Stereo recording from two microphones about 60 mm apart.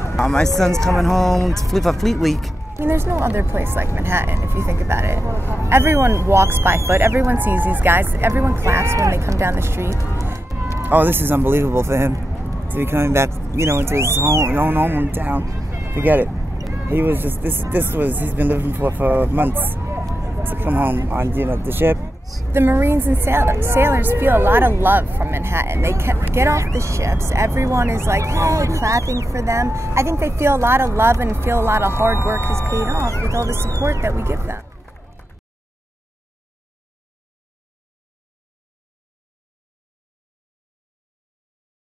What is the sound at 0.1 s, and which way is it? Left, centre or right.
Speech, centre.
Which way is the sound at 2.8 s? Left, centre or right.
Right.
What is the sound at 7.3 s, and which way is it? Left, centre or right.
Speech, right.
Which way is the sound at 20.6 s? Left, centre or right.
Right.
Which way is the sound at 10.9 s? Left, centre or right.
Right.